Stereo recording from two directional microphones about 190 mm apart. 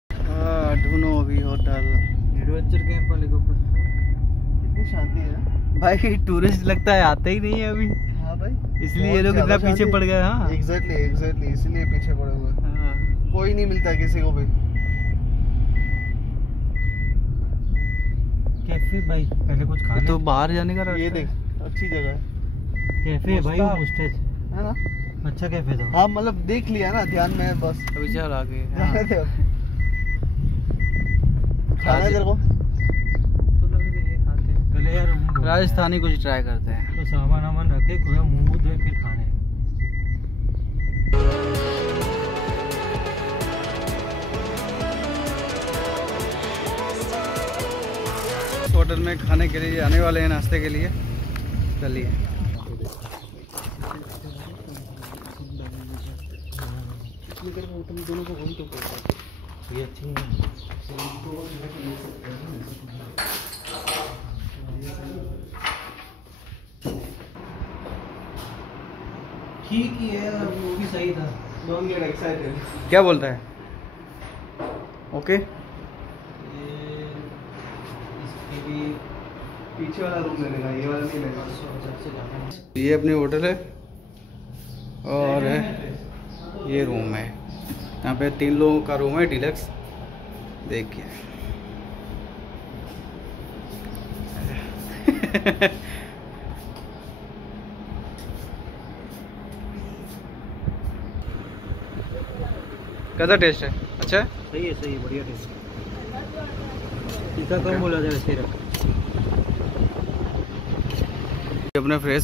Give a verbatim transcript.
ढूंढो अभी hotel. Adventure camp वाले को कितनी शांति है भाई, टूरिस्ट लगता है आते ही नहीं है अभी। हाँ भाई, इसलिए ये लोग इतना पीछे पड़ गए। हाँ एग्जैक्टली एग्जैक्टली इसलिए पीछे पड़े हुए। हाँ। कोई नहीं मिलता किसी को भी। कैफे भाई पहले कुछ खाने तो बाहर जाने का। ये देख अच्छी जगह है कैफे भाई, मुस्टेज है ना, अच्छा कैफे था। हाँ मतलब देख लिया ना, ध्यान में बस। अभी चल आ गए। जाने दे अब। खाना है तेरे को तो लग ये खाते हैं पहले यार। राजस्थानी कुछ ट्राई करते हैं तो सामान वामान रखे, पूरा मुंह धोए फिर खाने। होटल में खाने के लिए आने वाले हैं, नाश्ते के लिए। चलिए दोनों को घूम तो ये अच्छी है। ठीक ही है, वो भी सही था। Don't get excited. क्या बोलता है? ओके पीछे वाला रूम लेने का, ये वाला नहीं लेना। ये अपनी होटल है और ये रूम है। यहाँ पे तीन लोगों का रूम है डिलक्स। देखिए कैसा टेस्ट है? अच्छा है, सही है सही है, बढ़िया टेस्ट है। तीखा कम बोला जाए। अपने फ्रेश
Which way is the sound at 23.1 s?
35° right (ahead or behind).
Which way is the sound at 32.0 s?
35° left (ahead or behind).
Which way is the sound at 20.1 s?
5° left (ahead or behind).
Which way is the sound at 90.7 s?
Centre (ahead or behind).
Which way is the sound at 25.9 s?
30° left (ahead or behind).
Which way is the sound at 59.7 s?
25° left (ahead or behind).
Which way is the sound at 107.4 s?
15° right (ahead or behind).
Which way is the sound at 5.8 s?
10° left (ahead or behind).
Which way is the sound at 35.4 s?
15° left (ahead or behind).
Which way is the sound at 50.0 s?
Centre (ahead or behind).